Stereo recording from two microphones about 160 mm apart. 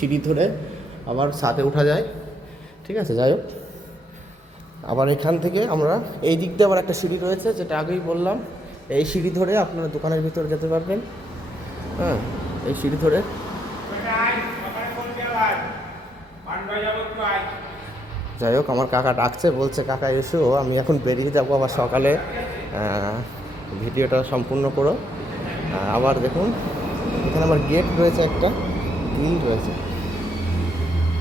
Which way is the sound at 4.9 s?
30° right (ahead or behind).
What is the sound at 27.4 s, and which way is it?
Speech, 20° right (ahead or behind).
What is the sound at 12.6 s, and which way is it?
Speech, 10° right (ahead or behind).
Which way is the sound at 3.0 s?
25° right (ahead or behind).